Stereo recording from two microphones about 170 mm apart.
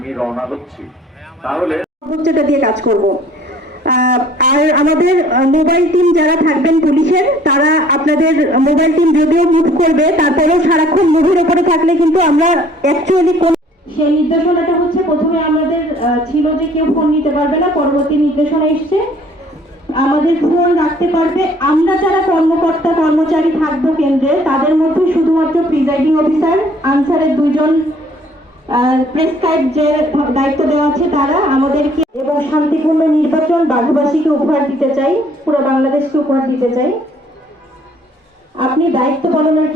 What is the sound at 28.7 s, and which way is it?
Speech, 35° right (ahead or behind).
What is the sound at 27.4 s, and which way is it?
A man's voice, 30° right (ahead or behind).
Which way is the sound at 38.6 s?
30° right (ahead or behind).